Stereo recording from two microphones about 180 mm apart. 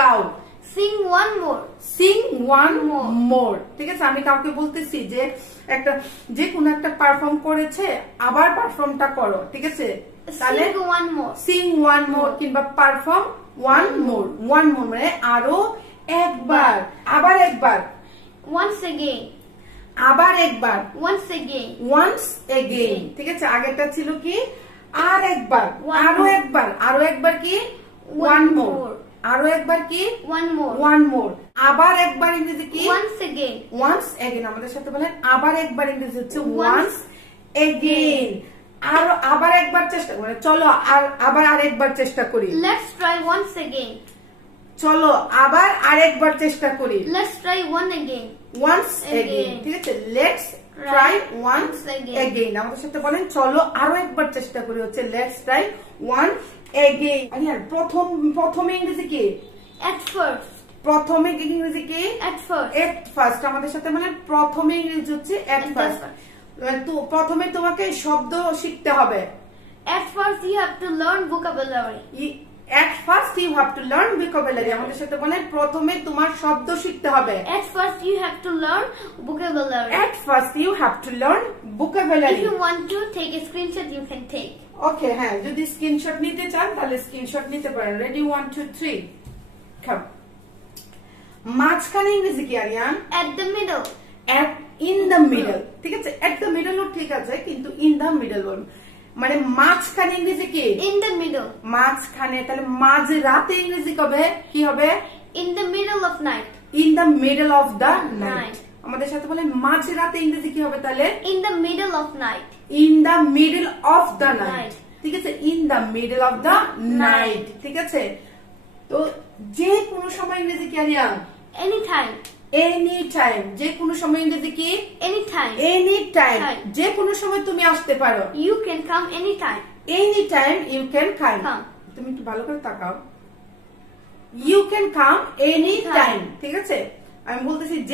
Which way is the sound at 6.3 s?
15° left (ahead or behind).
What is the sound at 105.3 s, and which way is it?
A woman's voice, 10° right (ahead or behind).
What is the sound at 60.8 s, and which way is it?
A woman's voice, 15° left (ahead or behind).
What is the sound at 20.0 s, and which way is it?
A woman's voice, 15° left (ahead or behind).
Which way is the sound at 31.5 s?
20° left (ahead or behind).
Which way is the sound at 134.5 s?
15° left (ahead or behind).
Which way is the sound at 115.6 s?
15° left (ahead or behind).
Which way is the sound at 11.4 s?
15° left (ahead or behind).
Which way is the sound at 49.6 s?
15° left (ahead or behind).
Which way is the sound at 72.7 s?
15° left (ahead or behind).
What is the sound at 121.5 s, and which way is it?
A woman's voice, 10° right (ahead or behind).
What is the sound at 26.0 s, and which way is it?
A woman's voice, 10° left (ahead or behind).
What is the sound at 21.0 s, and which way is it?
A woman's voice, 10° right (ahead or behind).